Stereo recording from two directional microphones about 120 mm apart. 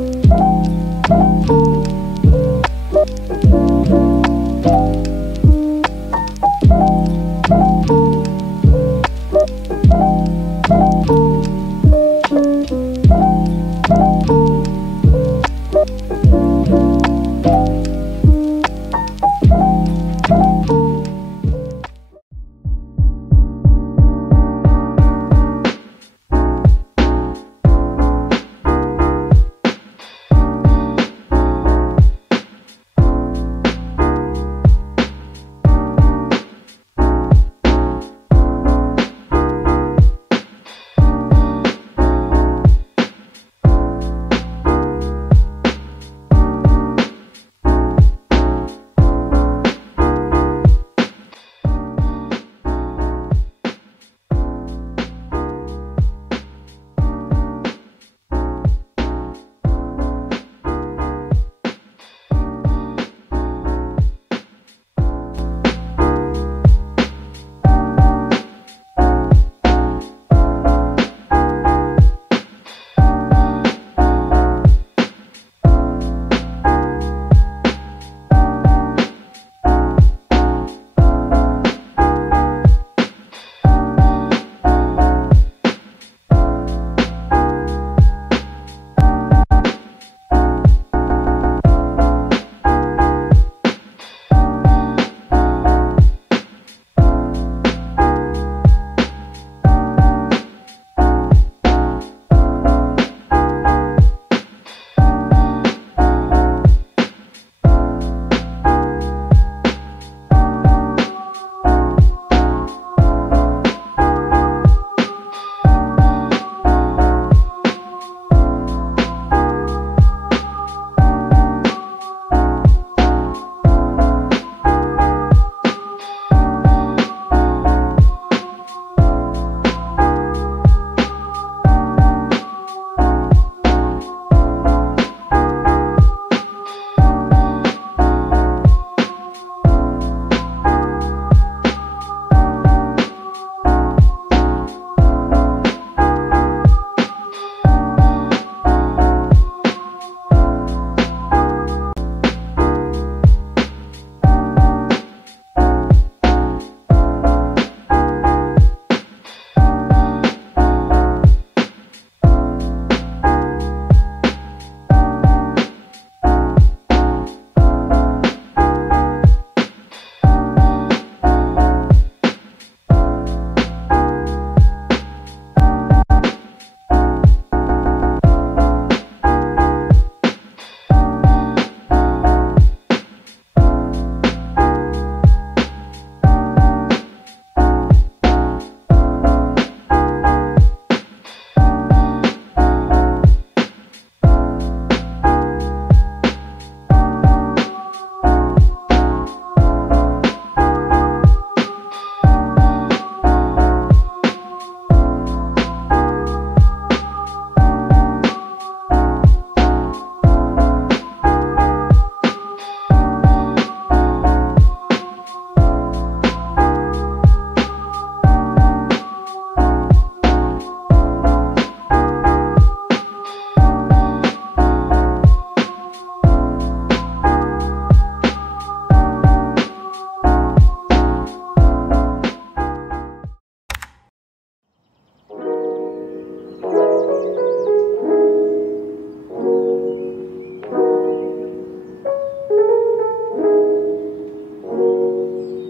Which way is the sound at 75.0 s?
Centre (ahead or behind).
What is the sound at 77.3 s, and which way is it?
Music, centre (ahead or behind).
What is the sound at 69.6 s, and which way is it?
Music, centre (ahead or behind).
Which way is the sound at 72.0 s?
Centre (ahead or behind).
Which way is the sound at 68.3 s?
Centre (ahead or behind).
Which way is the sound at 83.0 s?
Centre (ahead or behind).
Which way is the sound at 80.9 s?
15° right (ahead or behind).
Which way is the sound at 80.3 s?
Centre (ahead or behind).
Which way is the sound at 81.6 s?
Centre (ahead or behind).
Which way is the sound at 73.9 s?
15° right (ahead or behind).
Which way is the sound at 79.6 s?
20° right (ahead or behind).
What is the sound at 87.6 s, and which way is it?
Music, 20° right (ahead or behind).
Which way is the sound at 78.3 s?
15° left (ahead or behind).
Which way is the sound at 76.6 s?
20° right (ahead or behind).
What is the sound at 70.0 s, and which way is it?
Music, 15° right (ahead or behind).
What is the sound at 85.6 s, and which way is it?
Music, centre (ahead or behind).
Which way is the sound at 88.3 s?
Centre (ahead or behind).